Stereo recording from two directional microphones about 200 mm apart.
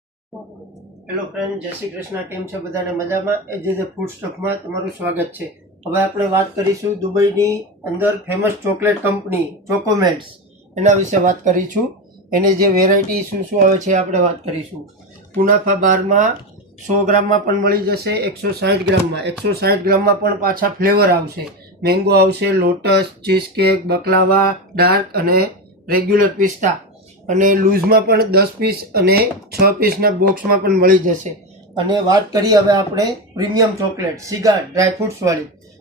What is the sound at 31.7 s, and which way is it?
Speech, 20° right (ahead or behind).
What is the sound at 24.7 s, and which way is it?
Speech, 50° right (ahead or behind).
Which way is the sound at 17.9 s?
55° right (ahead or behind).